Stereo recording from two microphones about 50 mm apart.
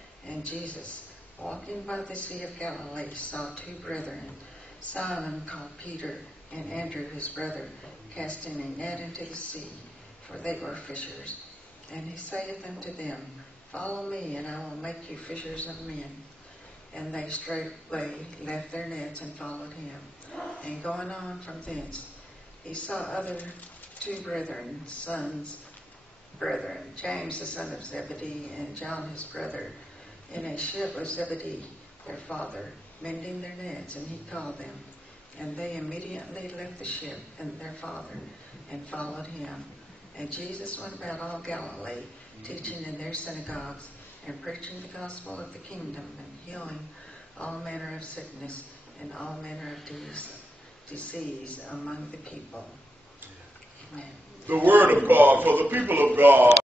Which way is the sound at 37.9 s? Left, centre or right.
Centre.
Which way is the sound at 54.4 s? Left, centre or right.
Right.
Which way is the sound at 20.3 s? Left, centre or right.
Left.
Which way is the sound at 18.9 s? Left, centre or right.
Left.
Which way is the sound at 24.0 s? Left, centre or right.
Centre.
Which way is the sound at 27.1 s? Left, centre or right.
Left.